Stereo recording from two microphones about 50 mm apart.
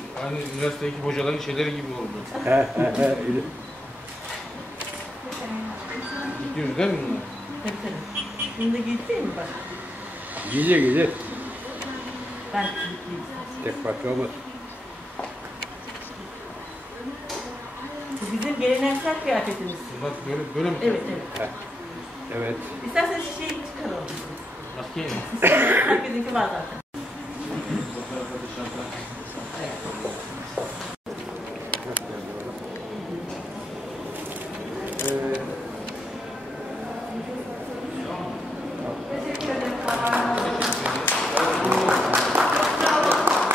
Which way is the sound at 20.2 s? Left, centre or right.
Centre.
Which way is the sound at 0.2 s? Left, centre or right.
Centre.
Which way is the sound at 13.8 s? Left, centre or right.
Right.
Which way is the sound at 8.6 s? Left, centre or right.
Right.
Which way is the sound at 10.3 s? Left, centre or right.
Right.